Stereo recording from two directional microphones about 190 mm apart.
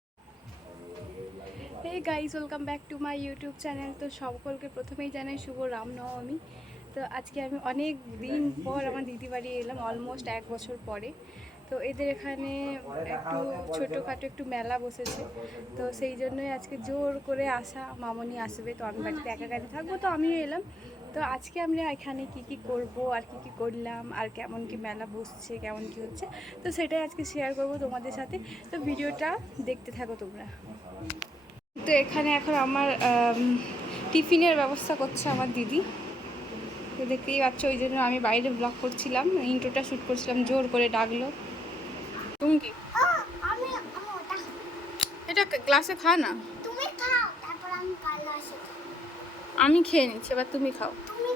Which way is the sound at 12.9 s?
20° right (ahead or behind).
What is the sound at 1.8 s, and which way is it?
A woman's voice, centre (ahead or behind).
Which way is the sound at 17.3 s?
Centre (ahead or behind).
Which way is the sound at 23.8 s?
5° left (ahead or behind).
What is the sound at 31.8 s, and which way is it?
A woman's voice, 5° left (ahead or behind).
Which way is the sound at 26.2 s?
Centre (ahead or behind).